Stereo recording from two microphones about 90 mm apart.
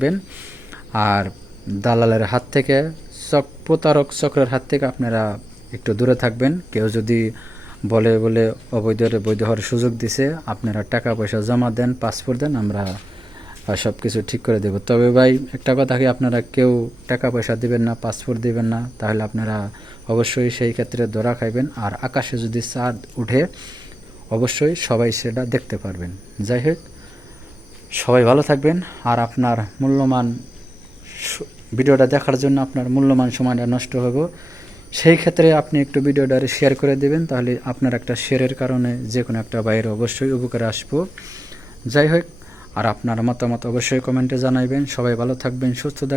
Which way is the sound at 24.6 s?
50° right (ahead or behind).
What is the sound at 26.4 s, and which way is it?
Speech, 45° right (ahead or behind).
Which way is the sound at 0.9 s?
25° right (ahead or behind).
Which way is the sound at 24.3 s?
60° right (ahead or behind).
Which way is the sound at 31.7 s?
30° right (ahead or behind).